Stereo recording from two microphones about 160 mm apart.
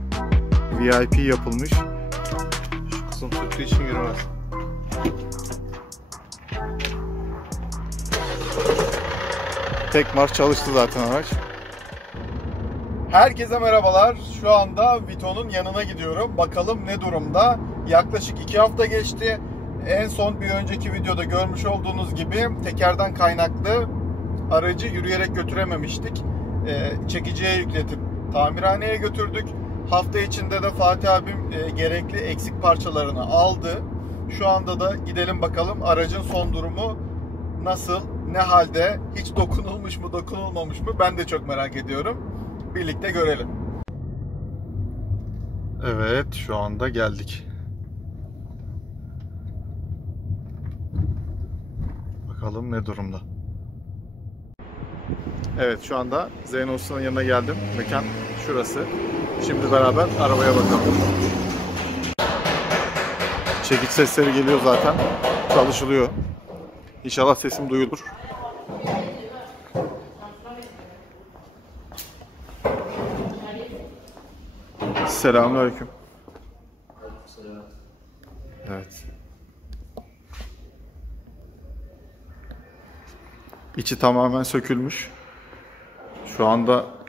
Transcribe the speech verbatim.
V I P yapılmış. Şu kısım sürttüğü için girmez. Tek marş çalıştı zaten araç. Herkese merhabalar. Şu anda Vito'nun yanına gidiyorum. Bakalım ne durumda. Yaklaşık iki hafta geçti. En son bir önceki videoda görmüş olduğunuz gibi tekerden kaynaklı aracı yürüyerek götürememiştik. Ee, çekiciye yükletip tamirhaneye götürdük. Hafta içinde de Fatih abim e, gerekli eksik parçalarını aldı. Şu anda da gidelim bakalım aracın son durumu nasıl, ne halde, hiç dokunulmuş mu, dokunulmamış mı? Ben de çok merak ediyorum. Birlikte görelim. Evet, şu anda geldik. Bakalım ne durumda. Evet, şu anda Zeyno Usta'nın yanına geldim. Mekan şurası. Şimdi beraber arabaya bakalım. Çekiç sesleri geliyor zaten. Çalışılıyor. İnşallah sesim duyulur. Selamünaleyküm. Evet. İçi tamamen sökülmüş. Şu anda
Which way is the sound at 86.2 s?
15° left (ahead or behind).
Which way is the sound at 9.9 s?
10° left (ahead or behind).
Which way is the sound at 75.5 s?
15° left (ahead or behind).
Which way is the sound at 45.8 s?
Centre (ahead or behind).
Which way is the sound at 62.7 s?
10° left (ahead or behind).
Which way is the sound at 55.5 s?
Centre (ahead or behind).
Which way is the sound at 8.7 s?
5° right (ahead or behind).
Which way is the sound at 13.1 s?
10° left (ahead or behind).